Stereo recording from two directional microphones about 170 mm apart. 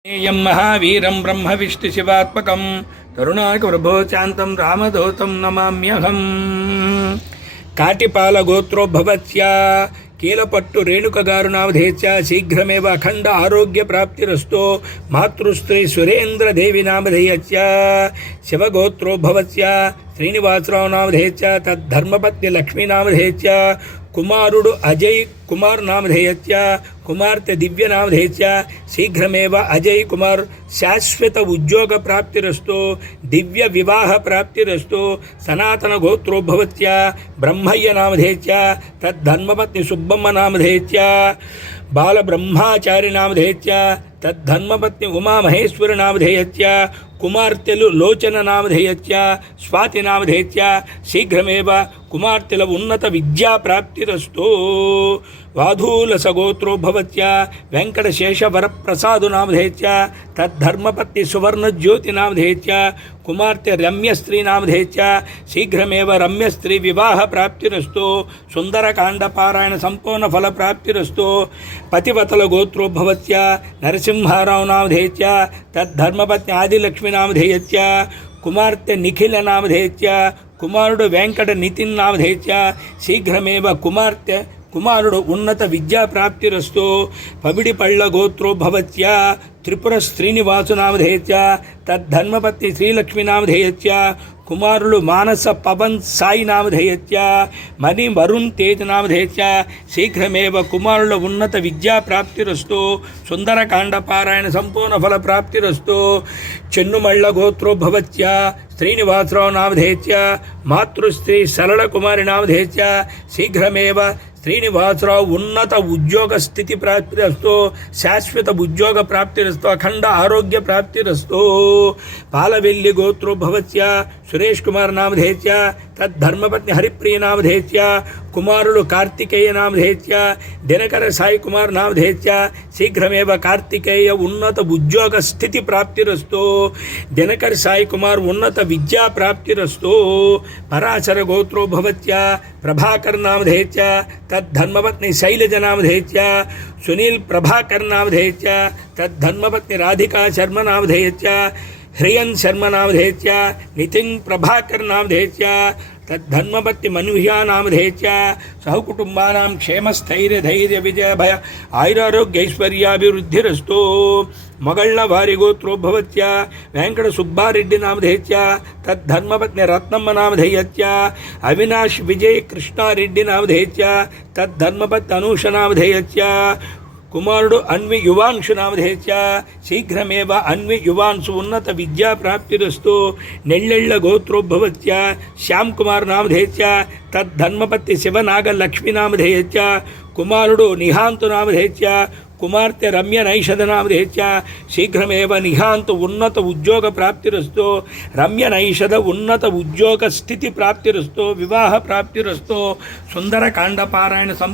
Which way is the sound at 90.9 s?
15° right (ahead or behind).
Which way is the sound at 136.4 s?
15° right (ahead or behind).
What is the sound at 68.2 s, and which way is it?
Speech, 5° right (ahead or behind).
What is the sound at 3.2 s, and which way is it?
Speech, 20° right (ahead or behind).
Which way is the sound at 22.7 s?
20° right (ahead or behind).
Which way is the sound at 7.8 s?
15° right (ahead or behind).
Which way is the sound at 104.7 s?
30° right (ahead or behind).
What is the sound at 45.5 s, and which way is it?
A man's voice, 10° right (ahead or behind).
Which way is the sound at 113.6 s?
20° right (ahead or behind).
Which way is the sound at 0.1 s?
5° right (ahead or behind).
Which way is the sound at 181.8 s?
10° right (ahead or behind).